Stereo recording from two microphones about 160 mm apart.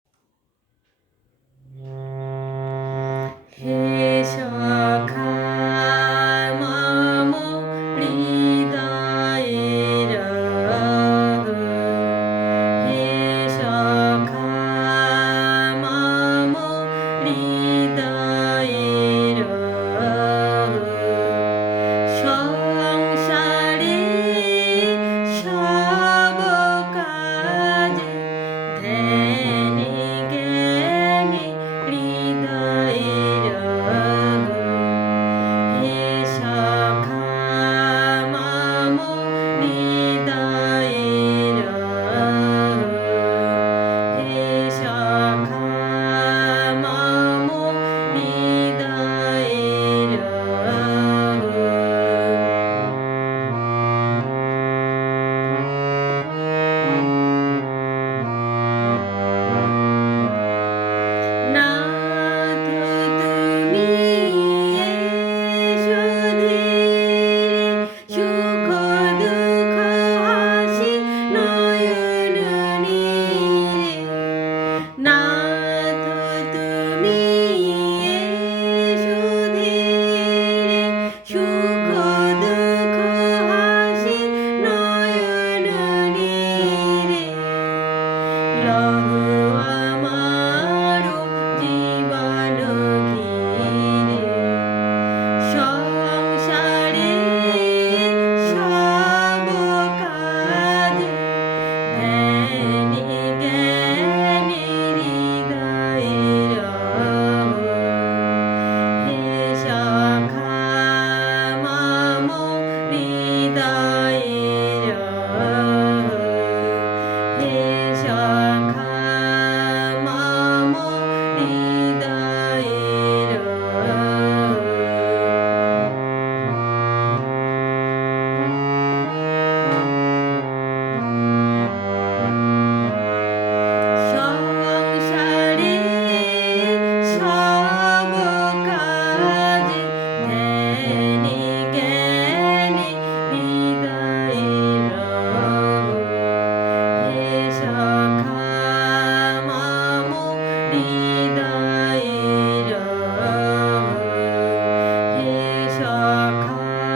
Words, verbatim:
হে সখা মম হৃদয়ের হে সখা মম হৃদয়ের সংসারে সব কাজে ধ্যানে জ্ঞানে হৃদয়ের হে সখা মম হৃদয়ের হে সখা মম হৃদয়ের নাথ তুমি এসো ধীরে সুখ দুঃখ হাসি নয়ন নীরে নাথ তুমি এসো ধীরে সুখ দুঃখ হাসি নয়ন নীরে লহ আমার জীবন ঘিরে সংসারে সব কাজে ধ্যানে জ্ঞানে হৃদয়ের হে সখা মম হৃদয়ের হে সখা মম হৃদয়ের সংসারে সব কাজে ধ্যানে জ্ঞানে হৃদয়ের হে সখা মম হৃদয়ের হে সখা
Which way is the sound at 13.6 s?
15° left (ahead or behind).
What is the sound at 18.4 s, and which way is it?
Music, 15° left (ahead or behind).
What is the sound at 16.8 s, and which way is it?
Music, 35° right (ahead or behind).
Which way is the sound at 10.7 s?
15° left (ahead or behind).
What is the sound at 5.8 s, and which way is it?
Music, 15° left (ahead or behind).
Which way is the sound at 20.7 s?
40° right (ahead or behind).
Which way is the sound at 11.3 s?
35° right (ahead or behind).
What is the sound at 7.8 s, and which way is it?
Music, 40° right (ahead or behind).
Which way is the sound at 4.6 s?
15° left (ahead or behind).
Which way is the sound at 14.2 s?
45° right (ahead or behind).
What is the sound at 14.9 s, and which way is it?
Music, 15° left (ahead or behind).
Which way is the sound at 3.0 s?
40° right (ahead or behind).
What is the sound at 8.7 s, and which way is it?
Music, 15° left (ahead or behind).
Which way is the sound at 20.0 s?
15° left (ahead or behind).